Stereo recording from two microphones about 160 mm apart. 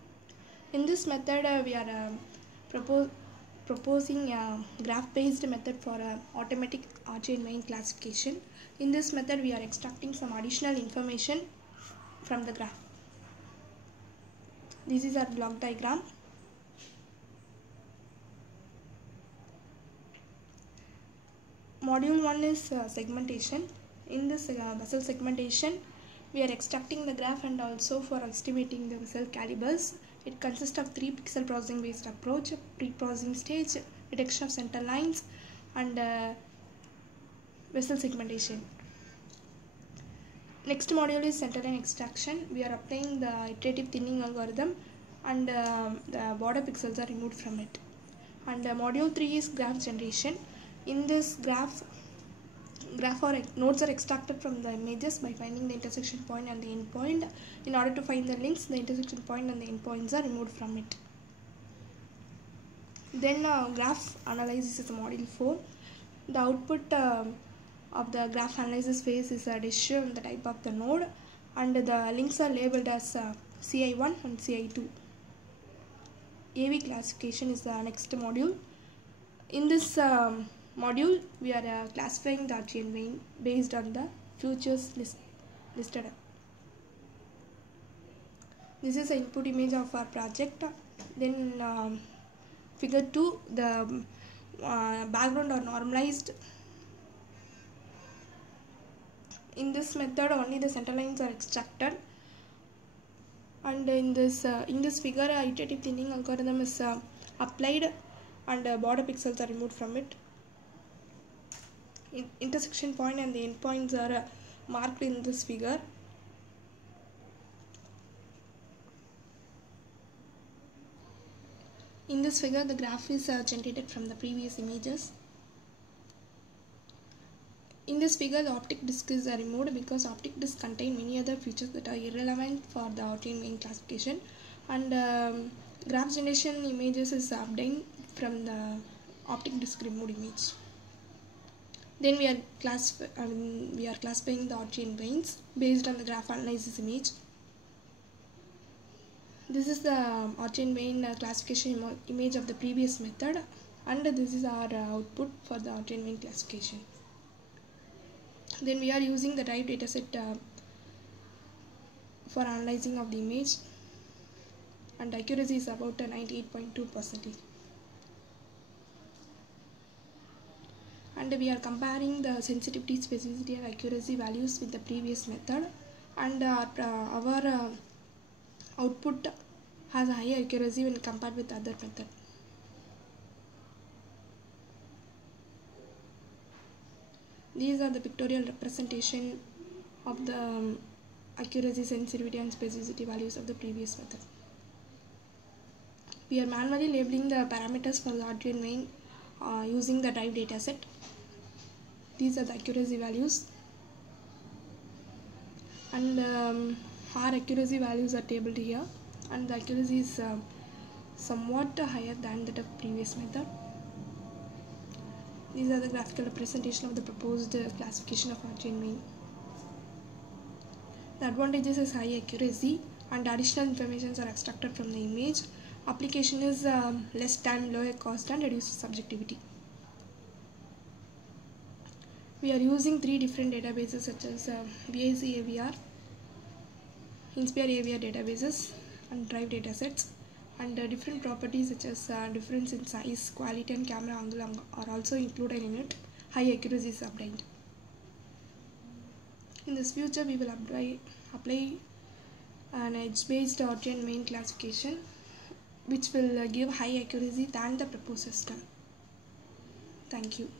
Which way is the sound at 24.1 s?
55° right (ahead or behind).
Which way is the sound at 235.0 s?
65° right (ahead or behind).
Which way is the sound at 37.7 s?
60° right (ahead or behind).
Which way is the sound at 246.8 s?
70° right (ahead or behind).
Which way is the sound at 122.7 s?
60° right (ahead or behind).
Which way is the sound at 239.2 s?
50° right (ahead or behind).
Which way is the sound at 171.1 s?
60° right (ahead or behind).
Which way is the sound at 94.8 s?
55° right (ahead or behind).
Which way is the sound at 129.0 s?
55° right (ahead or behind).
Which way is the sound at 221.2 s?
70° right (ahead or behind).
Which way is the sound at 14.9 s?
60° right (ahead or behind).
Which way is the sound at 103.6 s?
50° right (ahead or behind).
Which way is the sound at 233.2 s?
60° right (ahead or behind).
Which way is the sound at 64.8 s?
40° right (ahead or behind).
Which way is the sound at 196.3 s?
65° right (ahead or behind).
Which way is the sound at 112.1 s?
60° right (ahead or behind).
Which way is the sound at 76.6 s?
50° right (ahead or behind).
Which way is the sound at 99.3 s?
55° right (ahead or behind).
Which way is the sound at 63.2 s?
50° right (ahead or behind).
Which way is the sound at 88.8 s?
55° right (ahead or behind).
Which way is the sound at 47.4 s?
60° right (ahead or behind).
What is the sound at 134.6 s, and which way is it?
A woman's voice, 55° right (ahead or behind).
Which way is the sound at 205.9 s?
55° right (ahead or behind).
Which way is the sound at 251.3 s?
40° right (ahead or behind).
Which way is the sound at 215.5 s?
70° right (ahead or behind).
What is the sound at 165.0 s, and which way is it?
A woman's voice, 60° right (ahead or behind).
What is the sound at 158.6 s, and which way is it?
A woman's voice, 65° right (ahead or behind).